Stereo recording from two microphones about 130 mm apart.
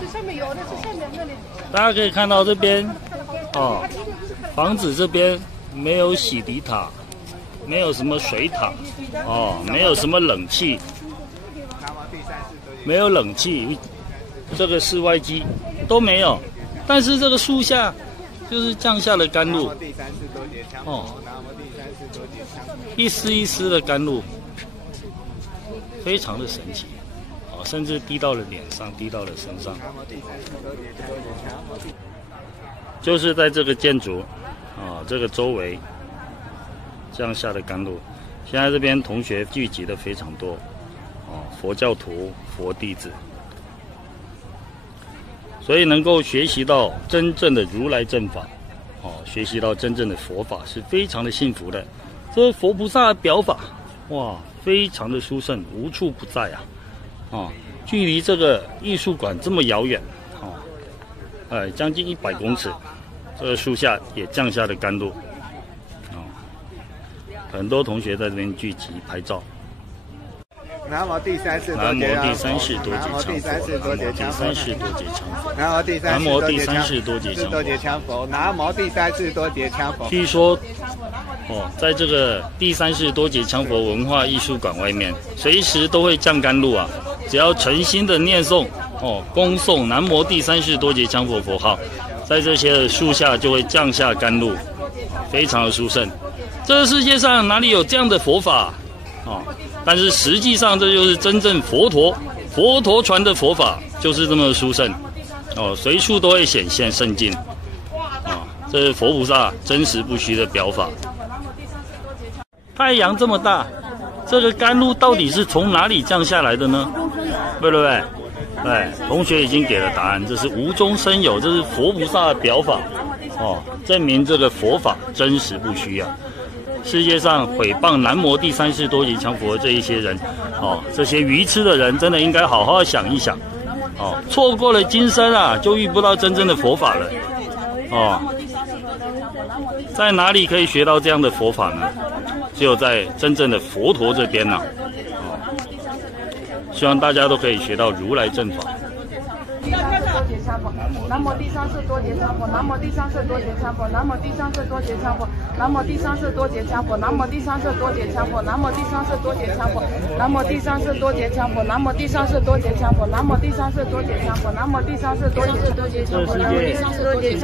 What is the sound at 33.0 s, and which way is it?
Speech, 5° left (ahead or behind).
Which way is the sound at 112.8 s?
Centre (ahead or behind).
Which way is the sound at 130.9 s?
10° right (ahead or behind).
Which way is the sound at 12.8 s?
35° left (ahead or behind).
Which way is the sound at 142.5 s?
Centre (ahead or behind).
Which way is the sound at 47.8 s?
5° left (ahead or behind).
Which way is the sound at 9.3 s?
30° left (ahead or behind).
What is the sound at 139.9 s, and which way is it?
Speech, centre (ahead or behind).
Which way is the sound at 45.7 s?
5° left (ahead or behind).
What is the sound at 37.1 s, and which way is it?
Speech, 5° left (ahead or behind).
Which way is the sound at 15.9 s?
15° left (ahead or behind).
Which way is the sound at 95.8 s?
10° left (ahead or behind).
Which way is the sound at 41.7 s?
10° left (ahead or behind).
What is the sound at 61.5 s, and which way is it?
Speech, centre (ahead or behind).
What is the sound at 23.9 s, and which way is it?
Speech, 20° left (ahead or behind).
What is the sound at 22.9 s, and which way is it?
Speech, 20° left (ahead or behind).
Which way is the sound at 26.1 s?
20° left (ahead or behind).